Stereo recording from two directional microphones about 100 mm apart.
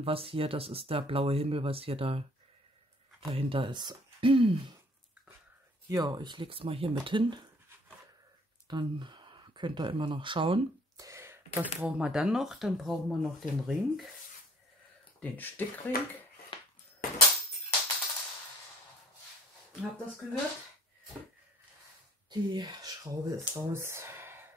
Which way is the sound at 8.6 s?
50° right (ahead or behind).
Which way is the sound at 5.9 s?
40° right (ahead or behind).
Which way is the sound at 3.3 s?
65° right (ahead or behind).